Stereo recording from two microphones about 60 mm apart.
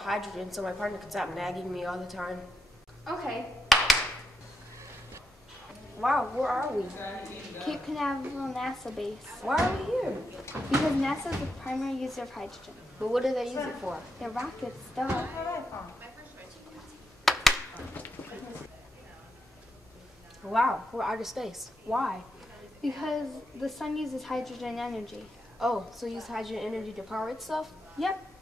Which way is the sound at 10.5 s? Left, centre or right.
Centre.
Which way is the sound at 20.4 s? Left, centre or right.
Centre.